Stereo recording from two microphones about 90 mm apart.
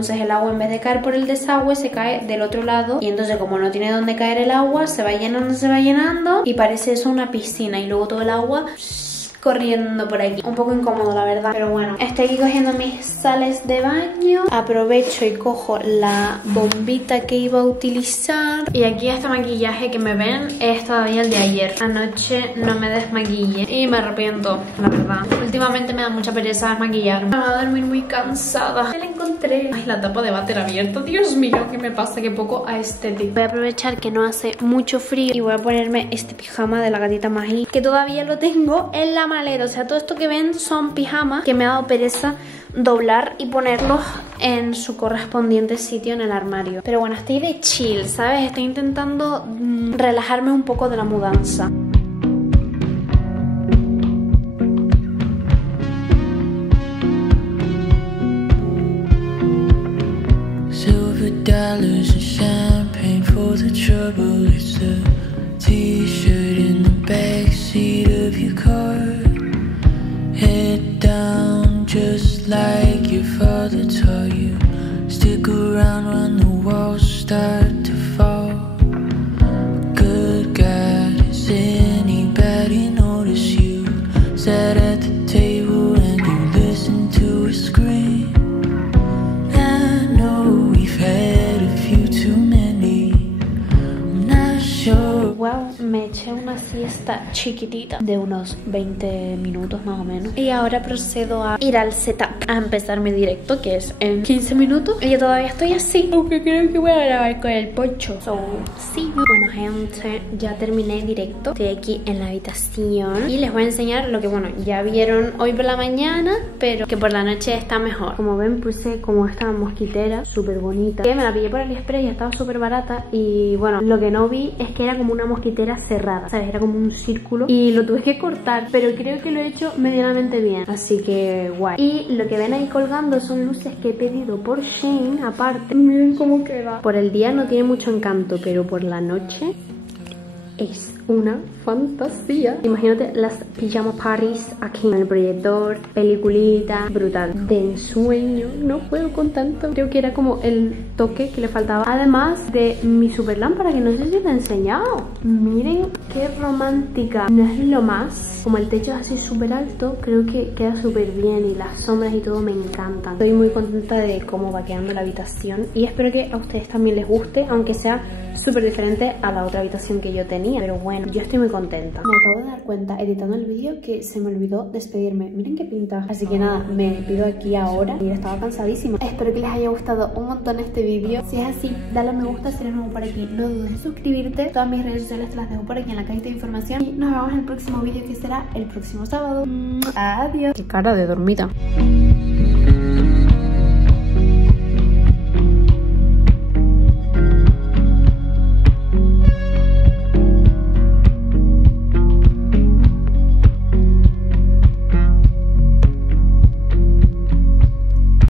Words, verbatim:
Entonces el agua, en vez de caer por el desagüe, se cae del otro lado, y entonces como no tiene dónde caer el agua, se va llenando, se va llenando y parece eso una piscina, y luego todo el agua corriendo por aquí. Un poco incómodo, la verdad, pero bueno. Estoy aquí cogiendo mis sales de baño. Aprovecho y cojo la bombita que iba a utilizar. Y aquí este maquillaje que me ven es todavía el de ayer. Anoche no me desmaquillé y me arrepiento, la verdad. Últimamente me da mucha pereza desmaquillarme. Me voy a dormir muy cansada. Me la encontré. Ay, la tapa de váter abierta. Dios mío, ¿qué me pasa? Qué poco aesthetic. Voy a aprovechar que no hace mucho frío y voy a ponerme este pijama de la gatita Maggie, que todavía lo tengo en la maleta. O sea, todo esto que ven son pijamas que me ha dado pereza doblar y ponerlos en su correspondiente sitio en el armario. Pero bueno, estoy de chill, ¿sabes? Estoy intentando mmm, relajarme un poco de la mudanza. Silver dollars and champagne for the trouble. It's a t-shirt in the backseat of your car. Head down just like your father taught you. Stick around when the walls start to fall. Good God, does anybody notice you? Sat at the table and you listened to her scream. I know we've had a few too many. I'm not sure. Wow, me eché una siesta chiquitita de unos veinte minutos más o menos. Y ahora procedo a ir al setup, a empezar mi directo, que es en quince minutos. Y yo todavía estoy así, aunque creo que voy a grabar con el poncho. So, sí. Bueno, gente, ya terminé el directo. Estoy aquí en la habitación y les voy a enseñar lo que, bueno, ya vieron hoy por la mañana, pero que por la noche está mejor. Como ven, puse como esta mosquitera súper bonita, que me la pillé por AliExpress y estaba súper barata. Y bueno, lo que no vi es que era como una mosquitera cerrada, ¿sabes? Era como un círculo y lo tuve que cortar, pero creo que lo he hecho medianamente bien, así que guay. Y lo que ven ahí colgando son luces que he pedido por Shein aparte. Miren cómo queda. Por el día no tiene mucho encanto, pero por la noche es una fantasía. Imagínate las pijama parties aquí en el proyector, peliculita, brutal. De ensueño, no puedo con tanto. Creo que era como el toque que le faltaba. Además de mi super lámpara, que no sé si te he enseñado. Miren qué romántica. No es lo más. Como el techo es así súper alto, creo que queda súper bien y las sombras y todo me encantan. Estoy muy contenta de cómo va quedando la habitación y espero que a ustedes también les guste, aunque sea súper diferente a la otra habitación que yo tenía. Pero bueno, yo estoy muy contenta. Me acabo de dar cuenta editando el vídeo que se me olvidó despedirme. Miren qué pinta. Así que nada, me despido aquí ahora y estaba cansadísima. Espero que les haya gustado un montón este vídeo. Si es así, dale a me gusta si eres nuevo por aquí. No dudes en suscribirte. Todas mis redes sociales te las dejo por aquí en la cajita de información. Y nos vemos en el próximo vídeo, que será el próximo sábado. Adiós. Qué cara de dormida.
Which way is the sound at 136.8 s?
20° left (ahead or behind).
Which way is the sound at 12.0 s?
20° left (ahead or behind).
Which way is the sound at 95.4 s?
20° left (ahead or behind).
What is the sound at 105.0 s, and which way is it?
A woman's voice, 10° left (ahead or behind).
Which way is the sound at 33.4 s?
25° right (ahead or behind).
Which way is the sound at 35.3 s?
10° left (ahead or behind).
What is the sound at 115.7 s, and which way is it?
A woman's voice, 15° left (ahead or behind).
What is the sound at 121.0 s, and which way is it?
A woman's voice, 20° left (ahead or behind).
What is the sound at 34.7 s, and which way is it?
A woman's voice, 10° right (ahead or behind).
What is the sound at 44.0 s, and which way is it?
A woman's voice, 5° right (ahead or behind).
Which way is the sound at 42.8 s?
5° left (ahead or behind).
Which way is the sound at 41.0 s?
Centre (ahead or behind).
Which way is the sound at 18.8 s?
20° left (ahead or behind).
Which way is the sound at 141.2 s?
15° left (ahead or behind).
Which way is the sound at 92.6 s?
Centre (ahead or behind).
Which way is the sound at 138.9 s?
15° left (ahead or behind).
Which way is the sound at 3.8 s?
15° left (ahead or behind).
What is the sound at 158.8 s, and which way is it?
A woman's voice, 20° left (ahead or behind).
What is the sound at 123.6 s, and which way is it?
A woman's voice, 20° left (ahead or behind).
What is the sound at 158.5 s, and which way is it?
A woman's voice, 10° left (ahead or behind).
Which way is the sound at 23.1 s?
20° left (ahead or behind).